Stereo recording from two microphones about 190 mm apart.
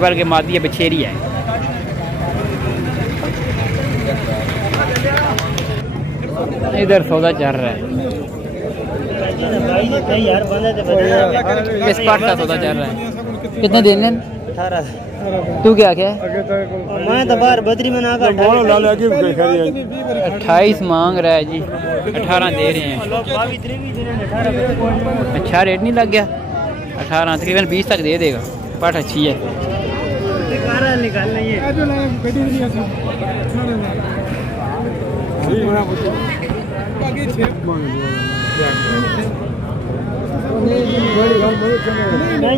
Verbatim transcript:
के मादी बछेरी है। इधर सौदा चल रहा है, किस पार्ट का सौदा चल रहा है? कितने दिन लेन? अठारह। तू क्या क्या मैं तो बाहर बदरी में ना अट्ठाईस मांग रहा है जी, अठारह दे रहे हैं। अच्छा रेट नहीं लग गया? अठारह तकरीबन बीस तक दे देगा। पाठ अच्छी है।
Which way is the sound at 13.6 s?
25° left (ahead or behind).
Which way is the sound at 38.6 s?
70° left (ahead or behind).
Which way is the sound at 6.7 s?
10° left (ahead or behind).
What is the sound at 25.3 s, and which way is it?
Speech, centre (ahead or behind).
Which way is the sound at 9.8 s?
35° left (ahead or behind).